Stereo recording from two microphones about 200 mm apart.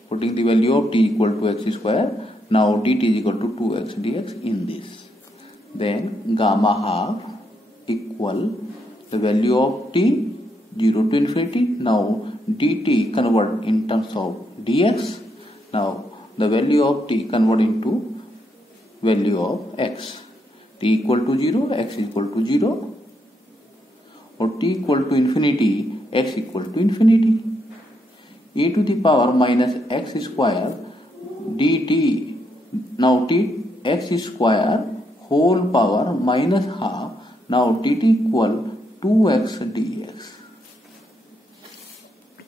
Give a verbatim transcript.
putting the value of t equal to x square. Now dt is equal to two x dx in this. Then gamma half equal the value of t zero to infinity. Now dt convert in terms of dx. Now the value of t convert into value of x. T equal to zero, x equal to zero, or t equal to infinity, x equal to infinity. E to the power minus x square dt. Now t x square whole power minus half. Now dt equal two x dx.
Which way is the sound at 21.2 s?
25° left (ahead or behind).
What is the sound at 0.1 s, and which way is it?
A man's voice, 25° left (ahead or behind).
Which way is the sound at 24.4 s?
20° left (ahead or behind).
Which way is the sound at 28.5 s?
25° left (ahead or behind).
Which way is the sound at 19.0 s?
25° left (ahead or behind).